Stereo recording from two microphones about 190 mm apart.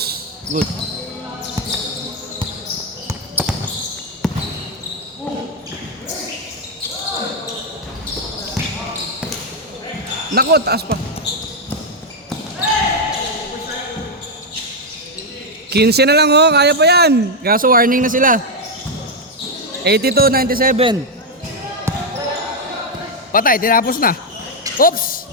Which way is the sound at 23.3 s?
45° left (ahead or behind).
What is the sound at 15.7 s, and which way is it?
A man's voice, 60° right (ahead or behind).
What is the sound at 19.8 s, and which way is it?
Speech, 55° right (ahead or behind).